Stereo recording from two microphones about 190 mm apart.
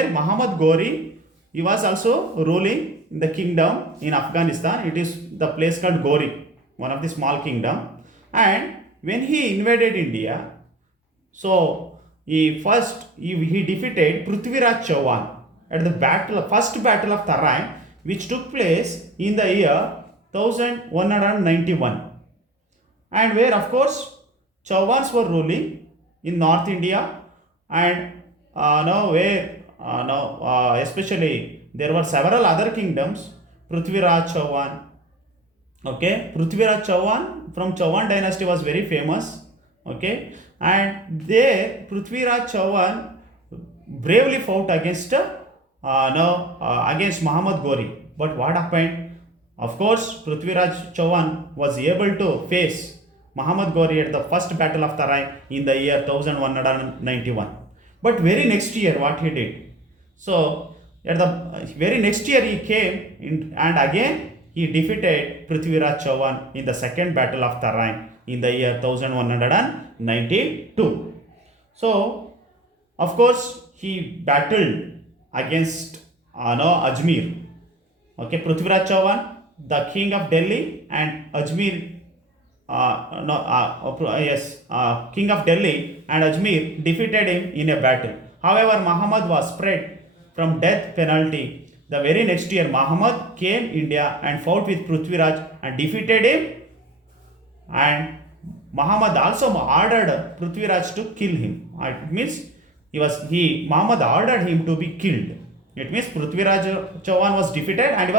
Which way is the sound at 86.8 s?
40° right (ahead or behind).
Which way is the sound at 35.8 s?
40° right (ahead or behind).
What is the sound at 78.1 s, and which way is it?
Speech, 40° right (ahead or behind).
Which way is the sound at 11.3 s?
40° right (ahead or behind).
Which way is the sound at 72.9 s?
40° right (ahead or behind).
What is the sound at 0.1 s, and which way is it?
Speech, 45° right (ahead or behind).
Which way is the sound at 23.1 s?
40° right (ahead or behind).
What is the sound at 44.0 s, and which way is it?
Speech, 40° right (ahead or behind).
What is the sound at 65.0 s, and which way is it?
Speech, 45° right (ahead or behind).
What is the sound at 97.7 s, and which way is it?
A man's voice, 40° right (ahead or behind).